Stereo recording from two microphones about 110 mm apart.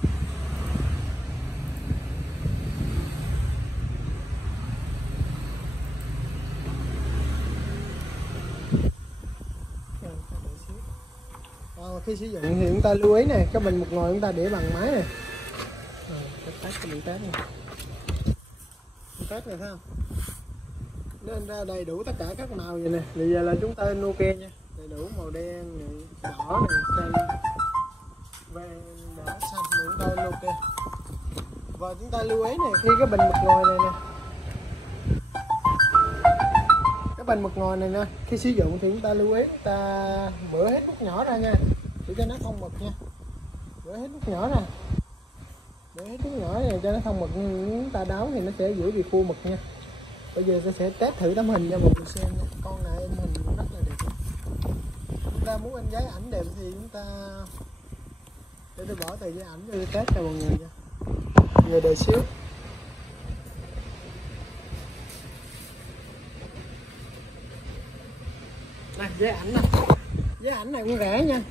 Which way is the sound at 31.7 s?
Centre (ahead or behind).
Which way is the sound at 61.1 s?
Centre (ahead or behind).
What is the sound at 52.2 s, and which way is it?
Speech, 15° right (ahead or behind).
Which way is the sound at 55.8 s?
15° right (ahead or behind).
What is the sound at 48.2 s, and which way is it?
Speech, 40° right (ahead or behind).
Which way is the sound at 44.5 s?
5° right (ahead or behind).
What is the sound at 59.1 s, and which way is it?
Speech, 10° right (ahead or behind).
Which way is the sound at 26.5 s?
5° right (ahead or behind).